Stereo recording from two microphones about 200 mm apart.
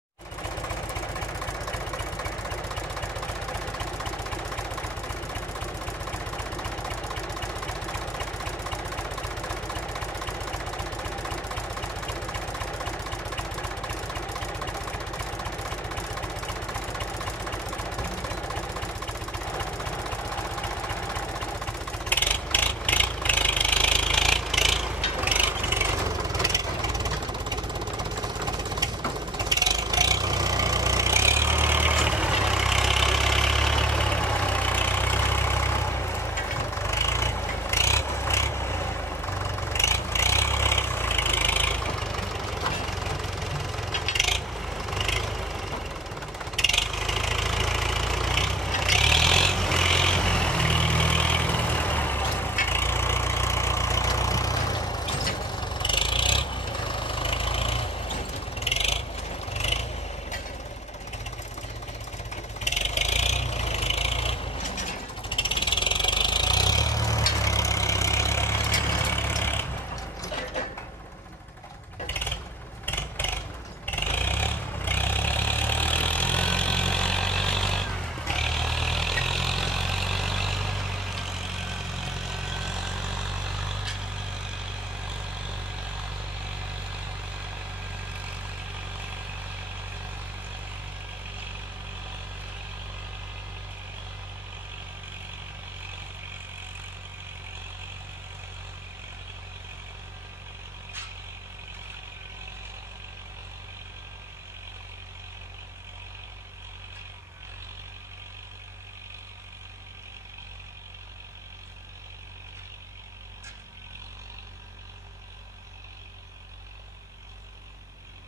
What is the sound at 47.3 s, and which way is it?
Vehicle, centre (ahead or behind).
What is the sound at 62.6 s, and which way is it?
Vehicle, 35° left (ahead or behind).